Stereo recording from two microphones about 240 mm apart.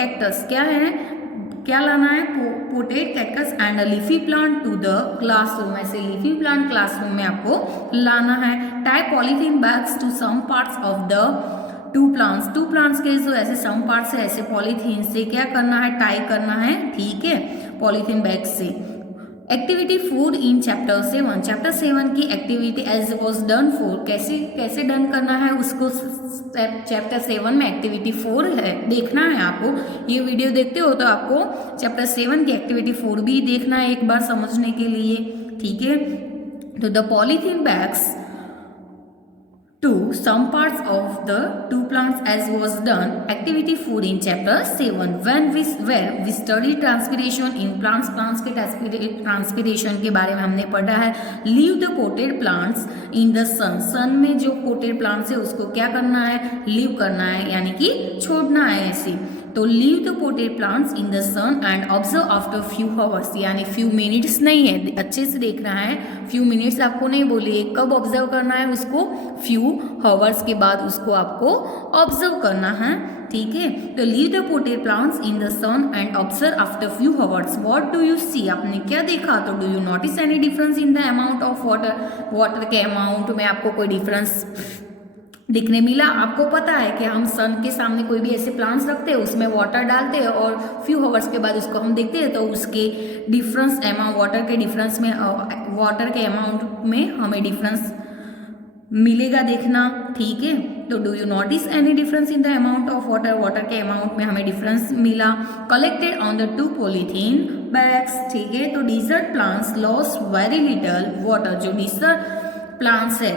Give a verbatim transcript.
Cactus क्या है, क्या लाना है, potted cactus and a leafy plant to the classroom, ऐसे लीफी प्लांट क्लासरूम में आपको लाना है। Tie polythene bags to some parts of the two plants, to plants के जो ऐसे सम पार्ट्स है ऐसे पॉलीथीन से क्या करना है, टाई करना है, ठीक है, पॉलीथीन बैग से। Activity four in chapter seven, chapter seven की activity as was done four, कैसे कैसे डन करना है उसको चैप्टर सेवन में एक्टिविटी फोर है देखना है आपको। ये वीडियो देखते हो तो आपको चैप्टर सेवन की एक्टिविटी फोर भी देखना है एक बार समझने के लिए, ठीक है। तो the polythene bags to some parts of the two plants as was done activity four in chapter seven when we where we study transpiration in plants plants के transpiration के बारे में हमने पढ़ा है। leave the potted plants in the sun, sun में जो potted plants है उसको क्या करना है, leave करना है यानी कि छोड़ना है ऐसे। तो leave the potted plants in the sun and observe after few hours, यानी few minutes नहीं है, अच्छे से देखना है, few minutes आपको नहीं बोलिए, कब ऑब्जर्व करना है उसको, few hours के बाद उसको आपको ऑब्जर्व करना है, ठीक है। तो leave the potted plants in the sun and observe after few hours what do you see, आपने क्या देखा, तो do you notice any difference in the amount of water, water के अमाउंट में आपको कोई डिफरेंस दिखने मिला। आपको पता है कि हम सन के सामने कोई भी ऐसे प्लांट्स रखते हैं उसमें वाटर डालते हैं और फ्यू आवर्स के बाद उसको हम देखते हैं तो उसके डिफरेंस अमाउंट वाटर के डिफरेंस में वाटर के अमाउंट में हमें डिफरेंस मिलेगा देखना, ठीक है। तो do you notice any difference in the amount of water, water के अमाउंट में हमें डिफरेंस मिला। Collected on the two polythene bags, ठीक है। तो dessert plants lost very little water, जो डिजर्ट प्लांट्स है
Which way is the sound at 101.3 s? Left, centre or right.
Left.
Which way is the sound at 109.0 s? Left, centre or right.
Left.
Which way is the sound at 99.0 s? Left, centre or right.
Left.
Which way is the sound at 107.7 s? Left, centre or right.
Left.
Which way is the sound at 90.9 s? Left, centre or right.
Left.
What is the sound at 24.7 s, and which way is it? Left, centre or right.
A woman's voice, left.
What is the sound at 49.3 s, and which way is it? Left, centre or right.
A woman's voice, left.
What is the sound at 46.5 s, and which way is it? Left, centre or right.
A woman's voice, left.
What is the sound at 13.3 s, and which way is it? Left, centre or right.
A woman's voice, left.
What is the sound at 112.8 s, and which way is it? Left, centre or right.
A woman's voice, left.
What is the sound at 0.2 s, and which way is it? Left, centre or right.
A woman's voice, left.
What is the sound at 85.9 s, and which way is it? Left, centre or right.
A woman's voice, left.